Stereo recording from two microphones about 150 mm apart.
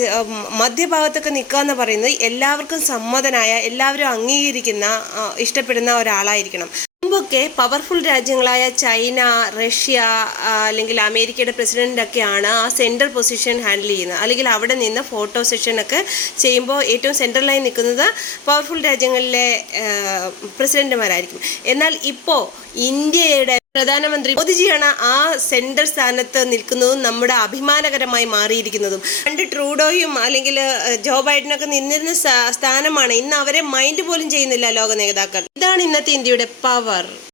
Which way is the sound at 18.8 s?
15° left (ahead or behind).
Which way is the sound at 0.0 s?
15° left (ahead or behind).